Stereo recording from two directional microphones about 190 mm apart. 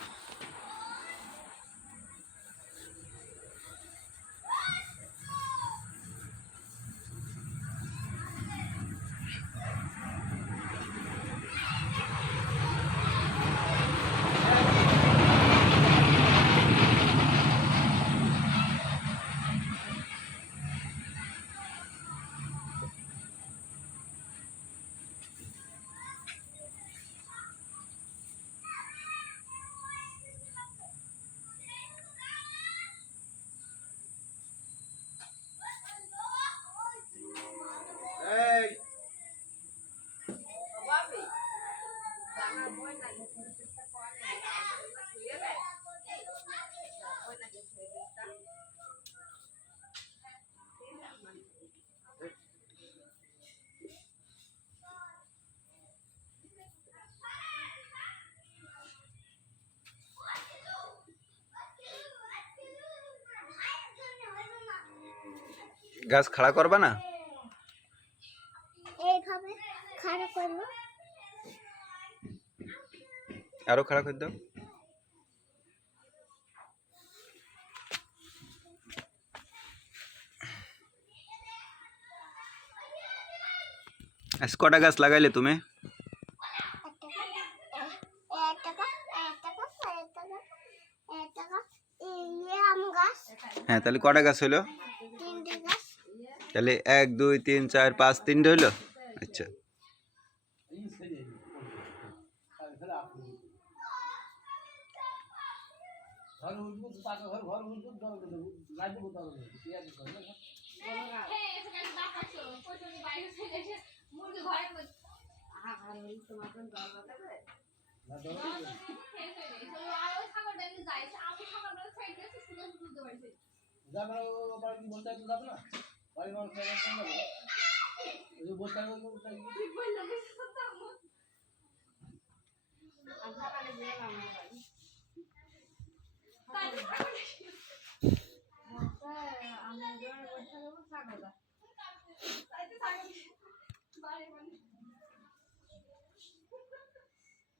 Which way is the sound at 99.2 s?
Centre (ahead or behind).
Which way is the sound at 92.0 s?
10° right (ahead or behind).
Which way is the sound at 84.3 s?
Centre (ahead or behind).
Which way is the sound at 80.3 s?
Centre (ahead or behind).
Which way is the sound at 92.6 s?
15° right (ahead or behind).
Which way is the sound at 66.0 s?
Centre (ahead or behind).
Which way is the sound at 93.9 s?
5° right (ahead or behind).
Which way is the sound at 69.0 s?
10° right (ahead or behind).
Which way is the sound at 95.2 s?
5° right (ahead or behind).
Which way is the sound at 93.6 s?
20° right (ahead or behind).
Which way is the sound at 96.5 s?
5° right (ahead or behind).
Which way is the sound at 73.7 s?
Centre (ahead or behind).